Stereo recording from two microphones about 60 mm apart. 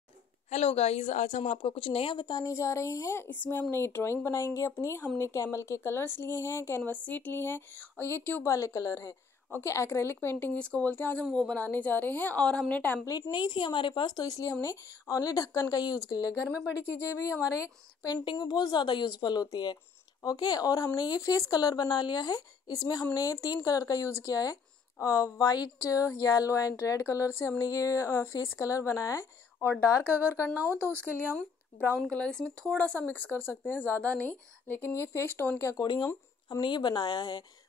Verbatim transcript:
Hello guys, आज हम आपको कुछ नया बताने जा रहे हैं। इसमें हम नई ड्राइंग बनाएंगे अपनी। हमने कैमल के कलर्स लिए हैं, कैनवस शीट ली है और ये ट्यूब वाले कलर हैं। ओके, एक्रेलिक पेंटिंग जिसको बोलते हैं, आज हम वो बनाने जा रहे हैं। और हमने टेम्पलेट नहीं थी हमारे पास, तो इसलिए हमने ओनली ढक्कन का यूज़ कर लिया। घर में पड़ी चीज़ें भी हमारे पेंटिंग में बहुत ज़्यादा यूज़फुल होती है। ओके, और हमने ये फेस कलर बना लिया है। इसमें हमने तीन कलर का यूज़ किया है, white, yellow and red colour से हमने ये फेस कलर बनाया है। और डार्क अगर करना हो तो उसके लिए हम ब्राउन कलर इसमें थोड़ा सा मिक्स कर सकते हैं, ज़्यादा नहीं, लेकिन ये फेस टोन के अकॉर्डिंग हम हमने ये बनाया है।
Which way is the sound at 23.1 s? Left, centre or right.
Left.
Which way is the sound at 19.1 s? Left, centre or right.
Left.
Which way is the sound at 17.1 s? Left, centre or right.
Left.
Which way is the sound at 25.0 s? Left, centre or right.
Left.